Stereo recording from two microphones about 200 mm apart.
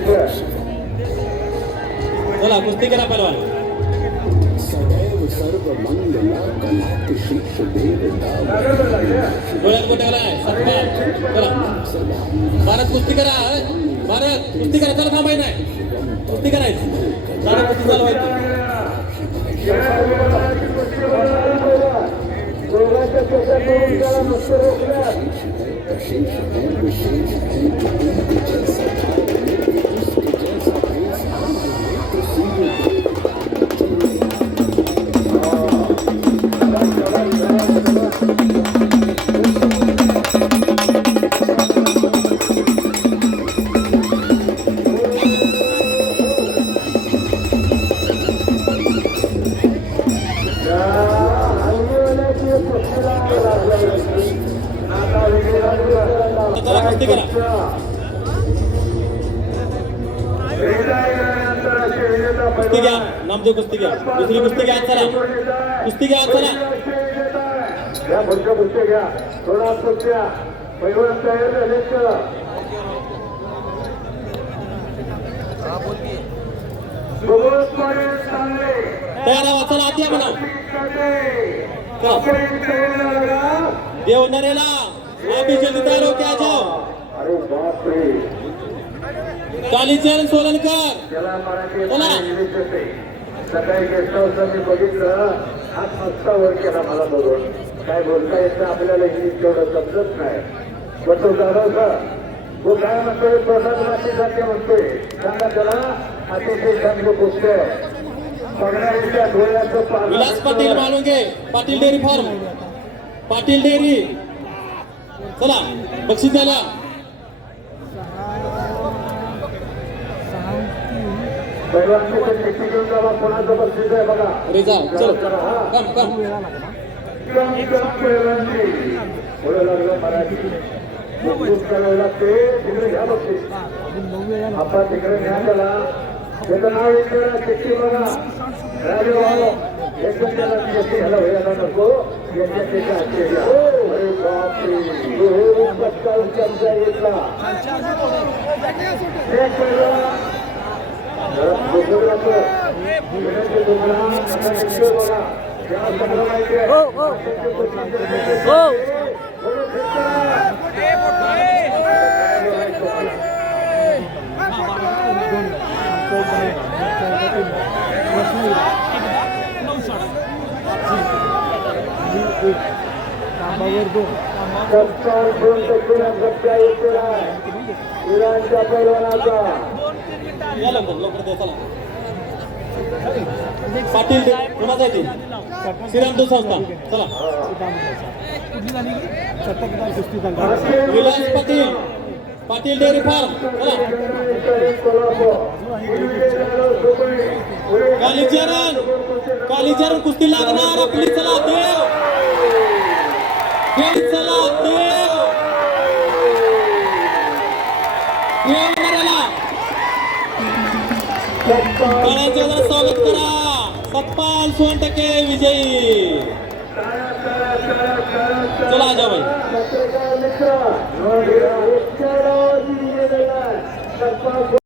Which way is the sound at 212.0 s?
30° right (ahead or behind).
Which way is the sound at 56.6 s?
40° right (ahead or behind).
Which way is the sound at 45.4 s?
40° left (ahead or behind).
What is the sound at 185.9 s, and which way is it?
A man's voice, 45° right (ahead or behind).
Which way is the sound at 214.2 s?
35° right (ahead or behind).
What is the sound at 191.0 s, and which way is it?
A man's voice, 40° right (ahead or behind).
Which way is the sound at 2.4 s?
50° right (ahead or behind).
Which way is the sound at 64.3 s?
40° right (ahead or behind).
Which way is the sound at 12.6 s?
50° right (ahead or behind).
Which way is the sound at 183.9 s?
45° right (ahead or behind).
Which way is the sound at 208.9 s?
25° right (ahead or behind).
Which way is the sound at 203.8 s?
30° right (ahead or behind).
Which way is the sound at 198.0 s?
35° right (ahead or behind).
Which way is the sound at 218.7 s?
30° right (ahead or behind).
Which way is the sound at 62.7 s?
35° right (ahead or behind).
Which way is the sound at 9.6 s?
50° right (ahead or behind).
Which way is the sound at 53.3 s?
45° right (ahead or behind).